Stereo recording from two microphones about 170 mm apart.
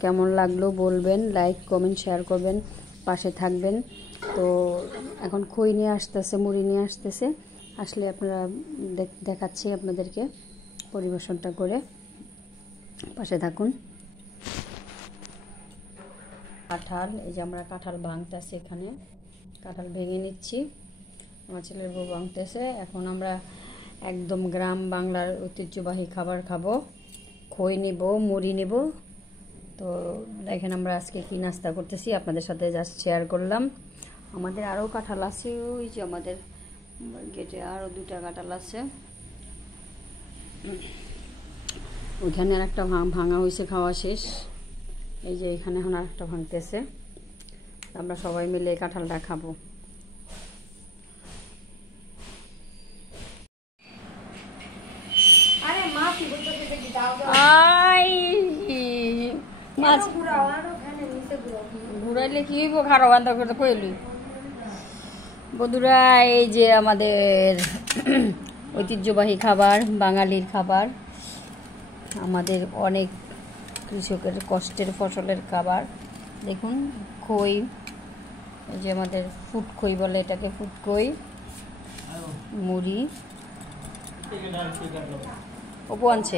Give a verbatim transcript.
কেমন লাগলো বলবেন, লাইক কমেন্ট শেয়ার করবেন, পাশে থাকবেন। তো এখন খই নিয়ে আসতেছে, মুড়ি নিয়ে আসতেছে, আসলে আপনারা দেখাচ্ছি আপনাদেরকে পরিবেশনটা করে, পাশে থাকুন। কাঁঠাল, এই যে আমরা কাঁঠাল ভাঙতেছি, এখানে কাঁঠাল ভেঙে নিচ্ছি, আমার ছেলের বউ ভাঙতেছে। এখন আমরা একদম গ্রাম বাংলার ঐতিহ্যবাহী খাবার খাবো, খই নিব, মুড়ি নিব। তো দেখেন আমরা আজকে কি নাস্তা করতেছি আপনাদের সাথে জাস্ট শেয়ার করলাম। আমাদের আরও কাঁঠাল আছে, ওই যে আমাদের গেটে আরও দুটা কাঁঠাল আছে, ওইখানে আর একটা ভাঙা হয়েছে, খাওয়া শেষ। এই যে এখানে এখন আর একটা ভাঙতেছে, আমরা সবাই মিলে এই কাঁঠালটা খাবো। মাছ ঘুরাইলে কি হইব, খারাপ বান্ধব করতে কইলি বন্ধুরা। এই যে আমাদের ঐতিহ্যবাহী খাবার, বাঙালির খাবার, আমাদের অনেক কৃষকের কষ্টের ফসলের খাবার। দেখুন খই, এই যে আমাদের ফুট খই বলে এটাকে, ফুট খই, মুড়ি, অপু আনছে।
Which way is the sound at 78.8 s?
15° left (ahead or behind).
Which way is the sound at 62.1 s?
25° left (ahead or behind).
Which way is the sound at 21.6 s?
20° left (ahead or behind).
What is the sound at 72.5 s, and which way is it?
A woman's voice, 20° left (ahead or behind).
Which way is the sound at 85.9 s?
10° left (ahead or behind).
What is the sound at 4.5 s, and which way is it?
Speech, 30° left (ahead or behind).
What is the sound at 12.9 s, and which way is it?
A woman's voice, 15° left (ahead or behind).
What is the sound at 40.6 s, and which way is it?
Speech, 35° left (ahead or behind).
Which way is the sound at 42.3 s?
25° left (ahead or behind).